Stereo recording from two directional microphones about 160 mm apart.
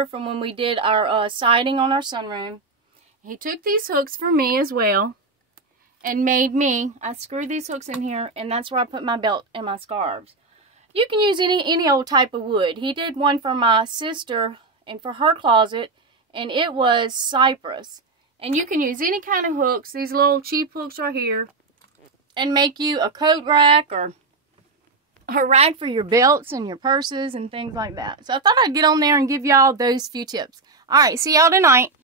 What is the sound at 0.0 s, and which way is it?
A woman's voice, 35° right (ahead or behind).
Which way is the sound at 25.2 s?
60° right (ahead or behind).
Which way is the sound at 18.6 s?
55° right (ahead or behind).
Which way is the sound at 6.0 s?
55° right (ahead or behind).